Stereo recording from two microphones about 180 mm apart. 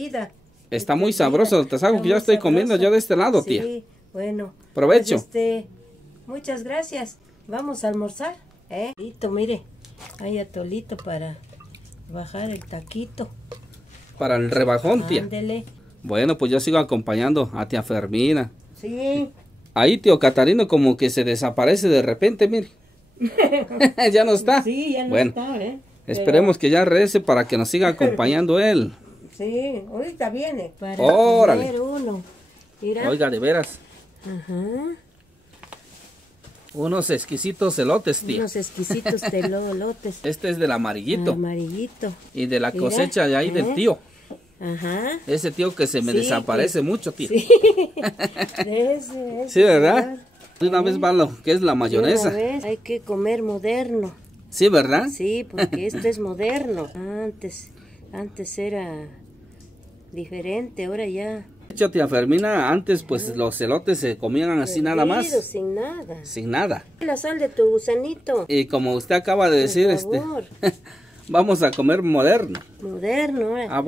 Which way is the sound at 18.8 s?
Centre (ahead or behind).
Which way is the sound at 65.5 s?
10° left (ahead or behind).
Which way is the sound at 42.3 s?
Centre (ahead or behind).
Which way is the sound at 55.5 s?
Centre (ahead or behind).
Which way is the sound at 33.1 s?
10° right (ahead or behind).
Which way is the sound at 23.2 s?
55° right (ahead or behind).